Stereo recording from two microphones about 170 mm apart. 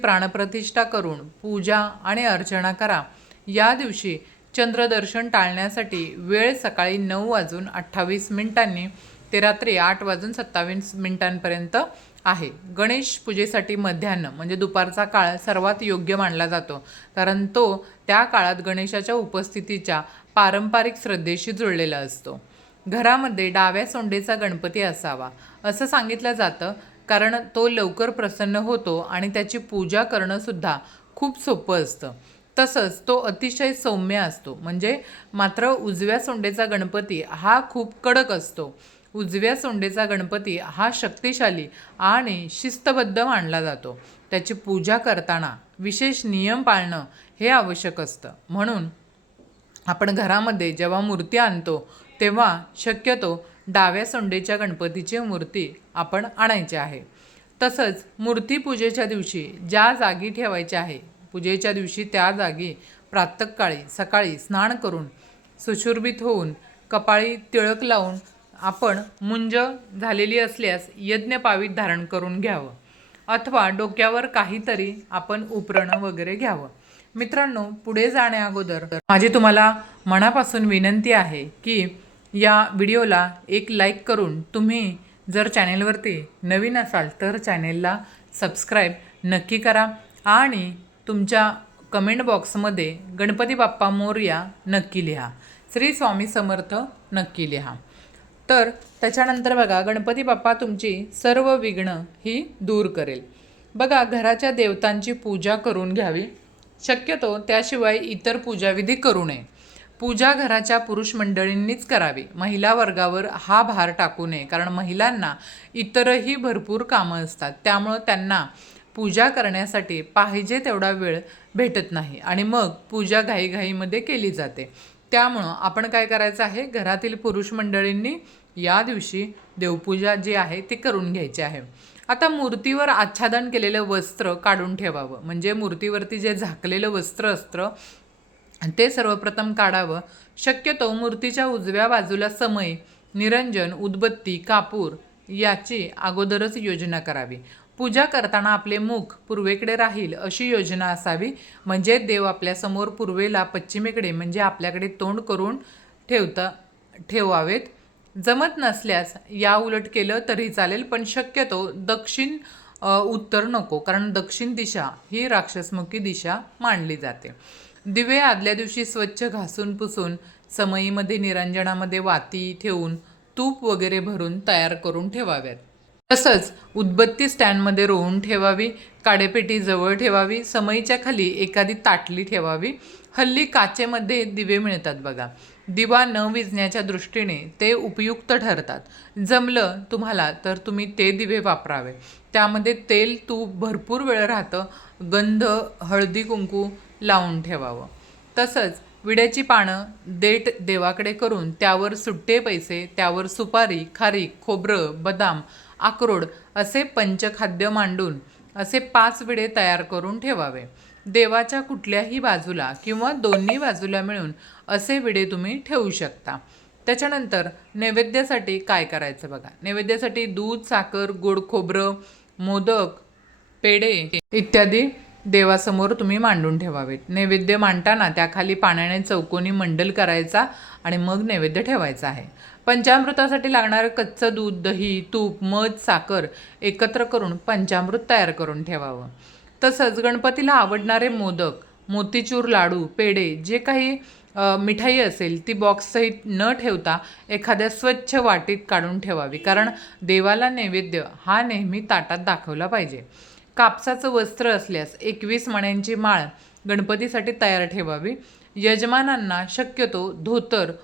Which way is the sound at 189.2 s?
5° right (ahead or behind).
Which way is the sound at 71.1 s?
5° right (ahead or behind).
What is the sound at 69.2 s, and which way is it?
Speech, centre (ahead or behind).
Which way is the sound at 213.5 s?
10° right (ahead or behind).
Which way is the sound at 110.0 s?
10° right (ahead or behind).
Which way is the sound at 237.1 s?
10° right (ahead or behind).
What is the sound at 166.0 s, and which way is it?
A woman's voice, 15° right (ahead or behind).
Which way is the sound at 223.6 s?
30° right (ahead or behind).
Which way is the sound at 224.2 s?
15° right (ahead or behind).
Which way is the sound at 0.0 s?
15° right (ahead or behind).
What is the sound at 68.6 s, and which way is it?
Speech, 15° right (ahead or behind).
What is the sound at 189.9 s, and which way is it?
Speech, 15° right (ahead or behind).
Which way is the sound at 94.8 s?
15° right (ahead or behind).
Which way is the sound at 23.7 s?
10° right (ahead or behind).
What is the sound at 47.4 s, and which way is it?
Speech, 10° right (ahead or behind).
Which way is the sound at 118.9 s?
10° right (ahead or behind).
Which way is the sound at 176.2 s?
15° right (ahead or behind).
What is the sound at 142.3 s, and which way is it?
Speech, 10° right (ahead or behind).